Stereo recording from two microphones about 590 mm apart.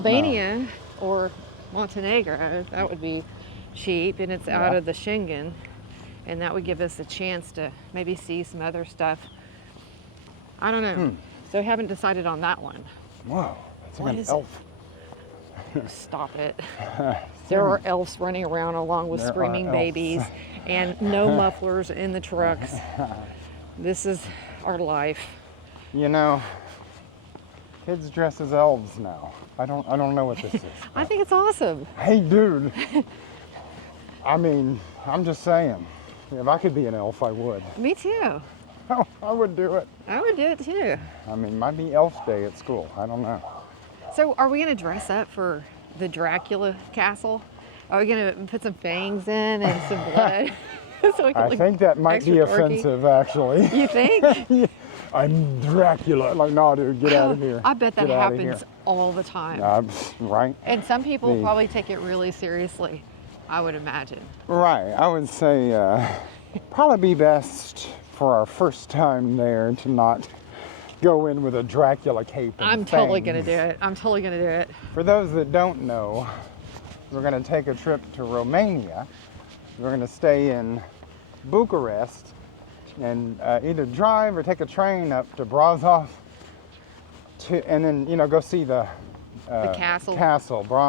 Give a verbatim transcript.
Albania no. or Montenegro, that would be cheap, and it's yeah. out of the Schengen, and that would give us a chance to maybe see some other stuff. I don't know. Hmm. So we haven't decided on that one. Wow, that's like an elf. Stop it. There are elves running around along with there screaming babies and no mufflers in the trucks. This is our life. You know, kids dress as elves now. I don't I don't know what this is. I think it's awesome. Hey, dude. I mean, I'm just saying, if I could be an elf, I would. Me too. Oh, I would do it. I would do it too. I mean, might be elf day at school. I don't know. So are we going to dress up for the Dracula castle? Are we going to put some fangs in and some blood? So we can I think that might be offensive, dorky. Actually. You think? Yeah. I'm Dracula. Like, no, dude, get out of here. I bet that get happens all the time. Uh, right. And some people the, probably take it really seriously, I would imagine. Right. I would say uh, probably be best for our first time there to not go in with a Dracula cape and I'm totally going to do it. I'm totally going to do it. For those that don't know, we're going to take a trip to Romania. We're going to stay in Bucharest and uh, either drive or take a train up to Brasov to, and then, you know, go see the, uh, the castle. castle.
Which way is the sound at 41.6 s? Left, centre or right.
Left.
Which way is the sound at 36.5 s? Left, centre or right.
Left.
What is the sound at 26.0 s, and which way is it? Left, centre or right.
Speech, left.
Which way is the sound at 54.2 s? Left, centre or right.
Left.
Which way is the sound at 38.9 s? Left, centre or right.
Left.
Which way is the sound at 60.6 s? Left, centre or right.
Right.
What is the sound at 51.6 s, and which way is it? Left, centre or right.
Speech, left.